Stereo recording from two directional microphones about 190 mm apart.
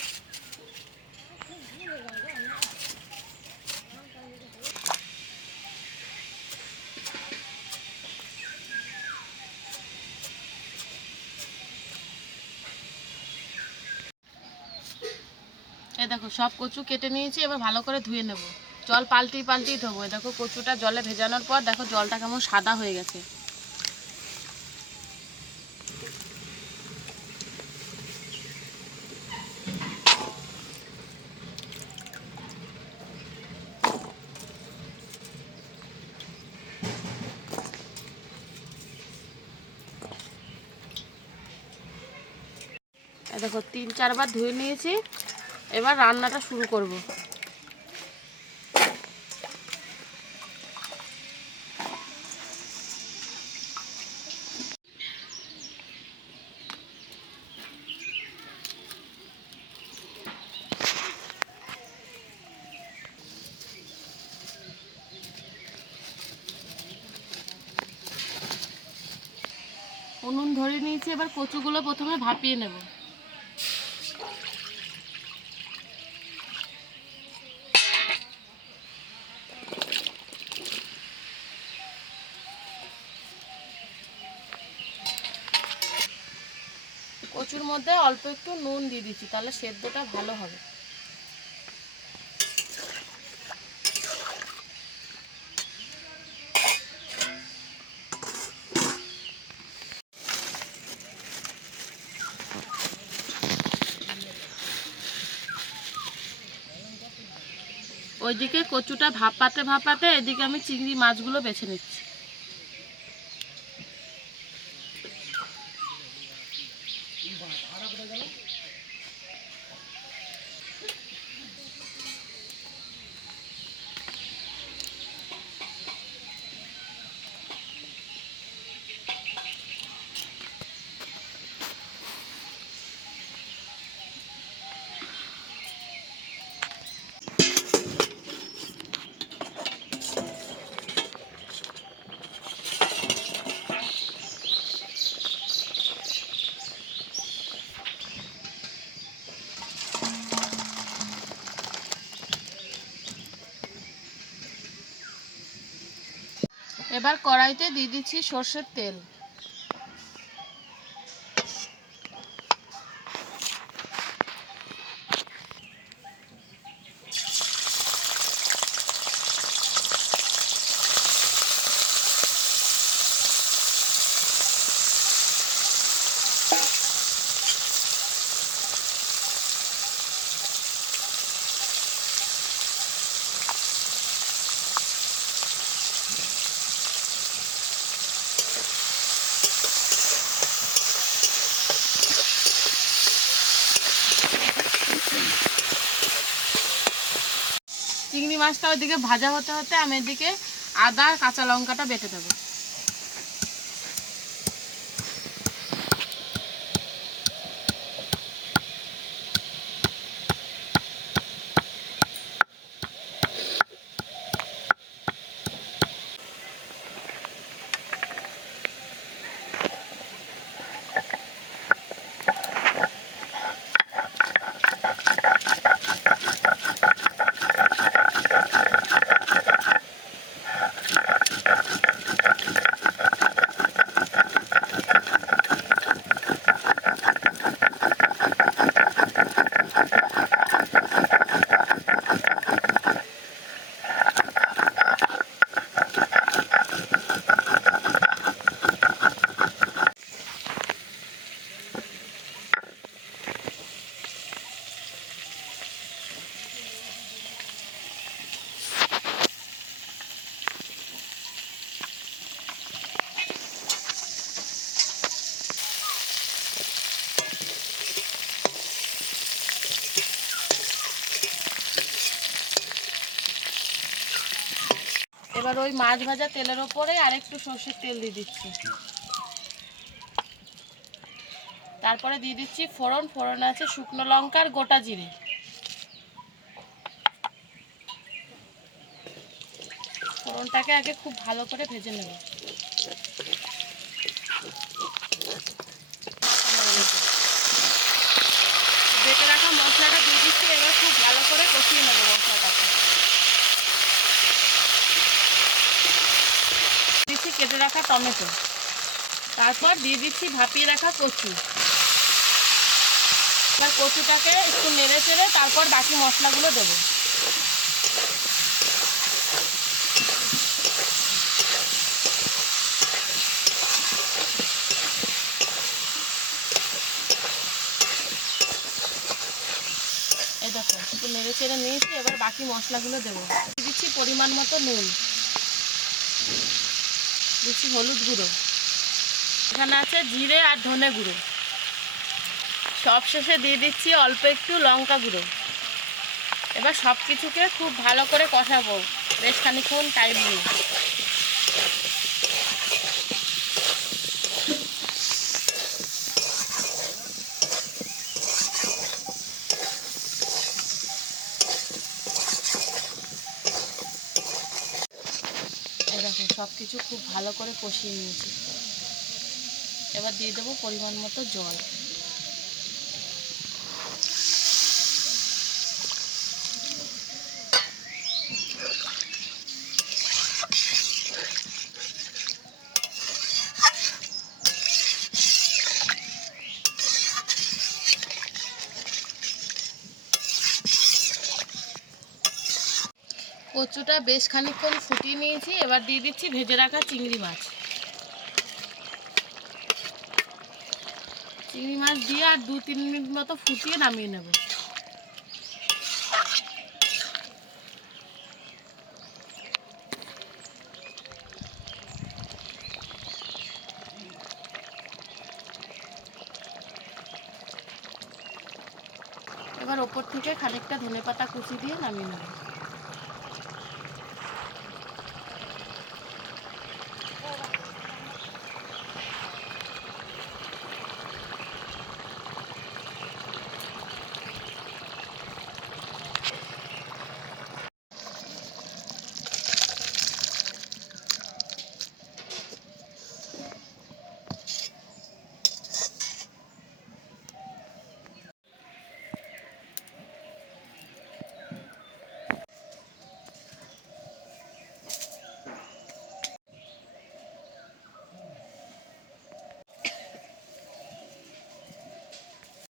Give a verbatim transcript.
এই দেখো সব কচু কেটে নিয়েছি, এবার ভালো করে ধুয়ে নেব। জল পাল্টি পাল্টি ধোবো। এই দেখো কচুটা জলে ভেজানোর পর দেখো জলটা কেমন সাদা হয়ে গেছে। দেখো তিন চারবার ধুয়ে নিয়েছি, এবার রান্নাটা শুরু করব। উনুন ধরে নিয়েছি, এবার কচুগুলো প্রথমে ভাপিয়ে নেব। কচুর মধ্যে অল্প একটু নুন দিয়ে দিচ্ছি, তাহলে সেদ্ধটা ভালো হবে। ওইদিকে কচুটা ভাপাতে ভাপাতে এদিকে আমি চিংড়ি মাছগুলো বেছে নিচ্ছি। এবার কড়াইতে দিয়ে দিচ্ছি সরষের তেল। চিংড়ি মাছটা ওইদিকে ভাজা হতে হতে আমি এদিকে আদা কাঁচা লঙ্কাটা বেটে দেবো। এবার ওই মাছ ভাজা তেলের ওপরে আরেকটু সরষের তেল দিয়ে দিচ্ছি, তারপরে দিয়ে দিচ্ছি ফোড়ন। ফোড়ন আছে শুকনো লঙ্কা আর গোটা জিরে। ফোড়নটাকে আগে খুব ভালো করে ভেজে নেব। বেটে রাখা মশলাটা দিয়ে দিচ্ছি, এবার খুব ভালো করে কষিয়ে নেব মশলাটাকে। কেটে রাখা টমেটো, তারপর দিয়ে দিচ্ছি ভাপিয়ে রাখা কচু। এবার কচুটাকে একটু নেড়ে চেড়ে তারপর বাকি মশলাগুলো দেবো। এই দেখো একটু নেড়ে চেড়ে নিয়েছি, এবার বাকি মশলাগুলো দেবো। দিয়ে দিচ্ছি পরিমাণ মতো নুন, দিচ্ছি হলুদ গুঁড়ো, এখানে আছে জিরে আর ধনে গুঁড়ো। সব শেষে দিয়ে দিচ্ছি অল্প একটু লঙ্কা গুঁড়ো। এবার সব কিছুকে খুব ভালো করে কষাবো বেশ খানিকক্ষণ টাইম নিয়ে। সব কিছু খুব ভালো করে কষিয়ে নিয়েছি, এবার দিয়ে দেবো পরিমাণ মতো জল। কচুটা বেশ খানিকক্ষণ ফুটিয়ে নিয়েছি, এবার দিয়ে দিচ্ছি ভেজে রাখা চিংড়ি মাছ। চিংড়ি মাছ দিয়ে আর দু তিন মিনিট মতো ফুটিয়ে নামিয়ে নেব। এবার ওপর থেকে খানিকটা ধনেপাতা কুচি দিয়ে নামিয়ে নেব।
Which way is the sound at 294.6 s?
15° left (ahead or behind).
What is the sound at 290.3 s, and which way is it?
Speech, 40° left (ahead or behind).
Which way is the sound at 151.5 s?
Centre (ahead or behind).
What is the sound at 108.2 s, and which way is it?
Speech, 5° left (ahead or behind).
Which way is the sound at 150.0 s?
15° right (ahead or behind).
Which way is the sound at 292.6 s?
20° left (ahead or behind).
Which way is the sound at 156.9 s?
15° left (ahead or behind).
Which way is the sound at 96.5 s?
50° left (ahead or behind).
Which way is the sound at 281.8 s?
45° left (ahead or behind).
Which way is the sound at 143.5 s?
35° left (ahead or behind).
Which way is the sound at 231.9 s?
10° left (ahead or behind).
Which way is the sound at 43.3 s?
5° left (ahead or behind).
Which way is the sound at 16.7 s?
5° left (ahead or behind).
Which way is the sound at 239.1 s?
5° left (ahead or behind).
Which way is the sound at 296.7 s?
10° left (ahead or behind).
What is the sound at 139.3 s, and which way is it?
Cutlery, centre (ahead or behind).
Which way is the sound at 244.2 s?
10° left (ahead or behind).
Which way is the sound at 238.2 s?
Centre (ahead or behind).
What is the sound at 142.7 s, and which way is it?
Cutlery, 40° left (ahead or behind).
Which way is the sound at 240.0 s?
5° left (ahead or behind).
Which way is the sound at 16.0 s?
10° left (ahead or behind).